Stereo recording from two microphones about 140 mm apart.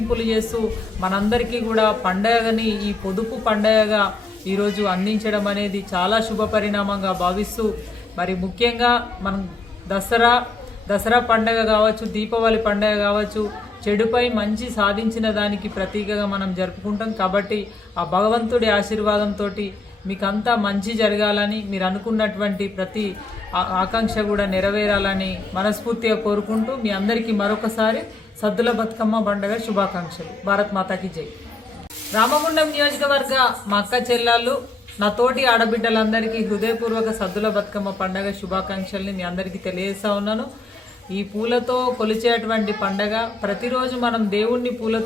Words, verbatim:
చేస్తూ మనందరికీ కూడా పండగని ఈ పొదుపు పండగగా ఈరోజు అందించడం అనేది చాలా శుభ పరిణామంగా భావిస్తూ మరి ముఖ్యంగా మనం దసరా దసరా పండగ కావచ్చు, దీపావళి పండగ కావచ్చు, చెడుపై మంచి సాధించిన దానికి ప్రతీకగా మనం జరుపుకుంటాం. కాబట్టి ఆ భగవంతుడి ఆశీర్వాదంతో మీకంతా మంచి జరగాలని, మీరు అనుకున్నటువంటి ప్రతి ఆకాంక్ష కూడా నెరవేరాలని మనస్ఫూర్తిగా కోరుకుంటూ మీ అందరికీ మరొకసారి సద్దుల బతుకమ్మ పండుగ శుభాకాంక్షలు. భారత్ మాతాకి జై. రామగుండం నియోజకవర్గ మా అక్క చెల్లెళ్ళు, నా తోటి ఆడబిడ్డలందరికీ హృదయపూర్వక సద్దుల బతుకమ్మ పండుగ శుభాకాంక్షల్ని మీ అందరికీ తెలియజేస్తా ఉన్నాను. ఈ పూలతో కొలిచేటువంటి పండగ, ప్రతిరోజు మనం దేవుణ్ణి పూలతో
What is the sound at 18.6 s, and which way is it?
A woman's voice, 5° right (ahead or behind).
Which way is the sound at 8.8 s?
25° left (ahead or behind).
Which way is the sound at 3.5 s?
5° right (ahead or behind).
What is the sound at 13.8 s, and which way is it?
A woman's voice, centre (ahead or behind).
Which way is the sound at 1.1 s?
Centre (ahead or behind).